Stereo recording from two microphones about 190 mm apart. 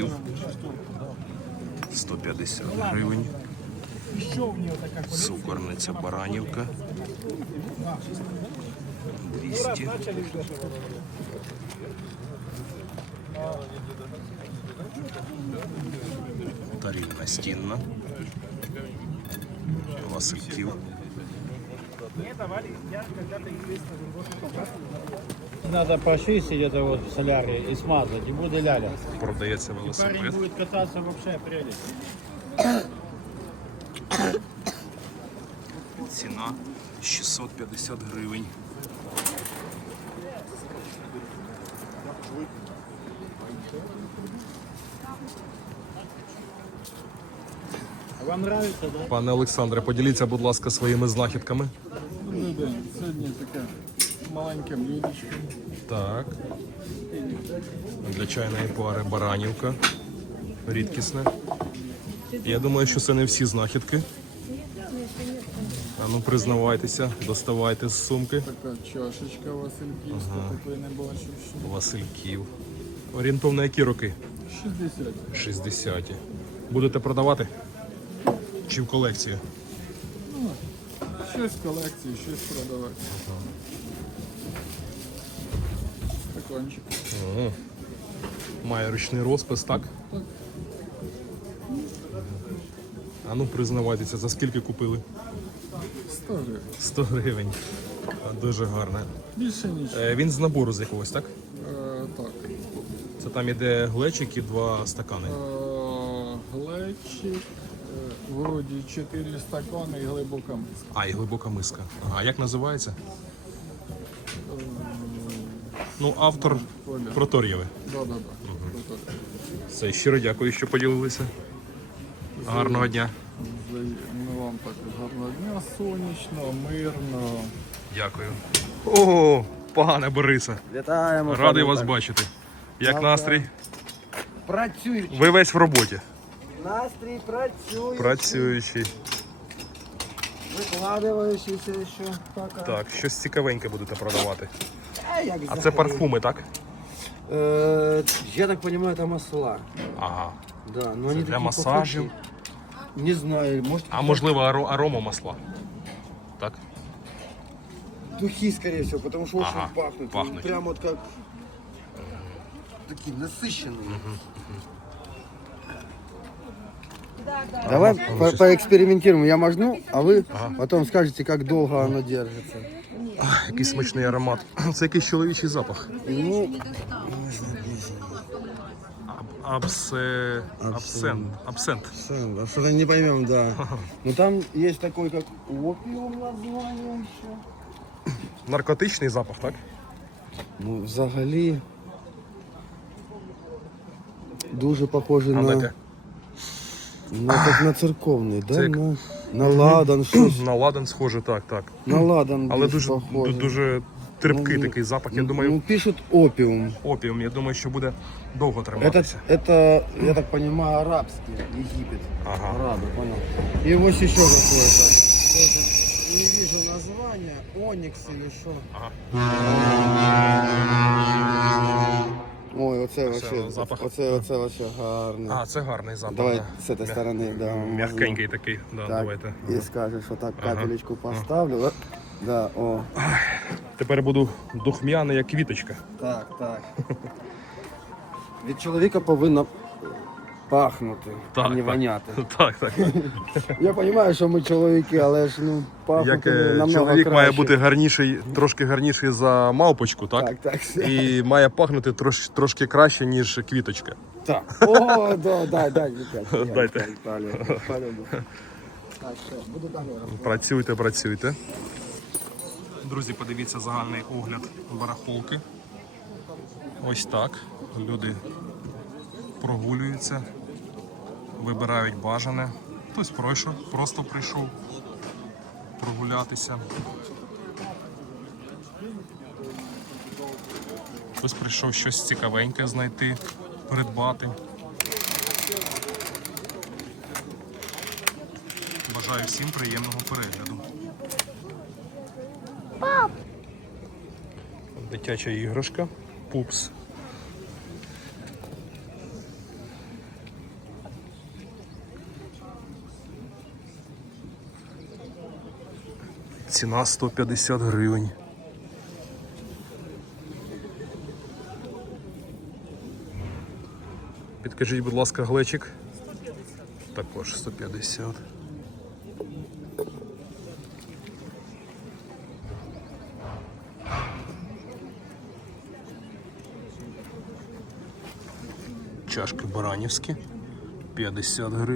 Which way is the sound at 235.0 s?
20° right (ahead or behind).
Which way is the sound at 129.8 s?
5° right (ahead or behind).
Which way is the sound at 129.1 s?
20° right (ahead or behind).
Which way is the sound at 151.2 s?
15° left (ahead or behind).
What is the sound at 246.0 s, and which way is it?
Speech, 20° left (ahead or behind).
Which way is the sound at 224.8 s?
40° right (ahead or behind).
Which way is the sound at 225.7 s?
20° right (ahead or behind).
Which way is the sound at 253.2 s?
25° right (ahead or behind).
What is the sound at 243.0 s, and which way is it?
Speech, 35° left (ahead or behind).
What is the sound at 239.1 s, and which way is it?
Speech, 30° right (ahead or behind).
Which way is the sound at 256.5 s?
10° right (ahead or behind).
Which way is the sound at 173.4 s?
20° right (ahead or behind).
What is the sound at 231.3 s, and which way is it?
Speech, 20° right (ahead or behind).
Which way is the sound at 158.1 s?
60° right (ahead or behind).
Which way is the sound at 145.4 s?
10° right (ahead or behind).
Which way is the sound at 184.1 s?
65° right (ahead or behind).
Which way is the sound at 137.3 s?
Centre (ahead or behind).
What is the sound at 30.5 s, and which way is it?
Speech, 50° right (ahead or behind).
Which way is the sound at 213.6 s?
60° right (ahead or behind).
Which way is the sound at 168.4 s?
Centre (ahead or behind).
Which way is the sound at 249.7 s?
30° right (ahead or behind).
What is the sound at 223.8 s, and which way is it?
Speech, 50° right (ahead or behind).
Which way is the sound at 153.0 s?
60° right (ahead or behind).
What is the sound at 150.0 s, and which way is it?
Speech, 10° left (ahead or behind).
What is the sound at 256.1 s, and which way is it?
Speech, 30° right (ahead or behind).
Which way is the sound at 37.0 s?
Centre (ahead or behind).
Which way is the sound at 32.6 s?
Centre (ahead or behind).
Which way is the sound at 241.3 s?
5° left (ahead or behind).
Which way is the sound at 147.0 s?
60° right (ahead or behind).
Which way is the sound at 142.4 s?
10° right (ahead or behind).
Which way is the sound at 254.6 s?
10° right (ahead or behind).